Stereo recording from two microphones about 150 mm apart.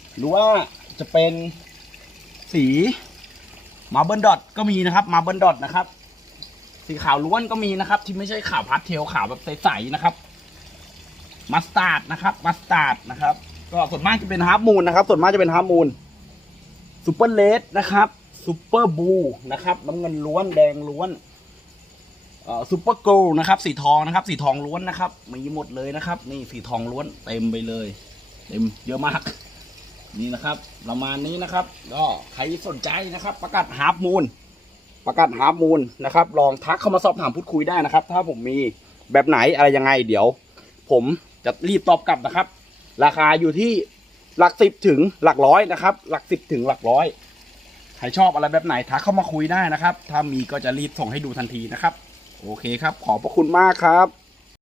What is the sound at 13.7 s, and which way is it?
Speech, 10° left (ahead or behind).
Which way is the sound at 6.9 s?
15° left (ahead or behind).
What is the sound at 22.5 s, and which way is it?
Speech, 5° left (ahead or behind).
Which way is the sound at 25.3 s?
Centre (ahead or behind).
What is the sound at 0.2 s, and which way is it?
A man's voice, 15° left (ahead or behind).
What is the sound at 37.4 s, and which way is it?
A man's voice, 10° left (ahead or behind).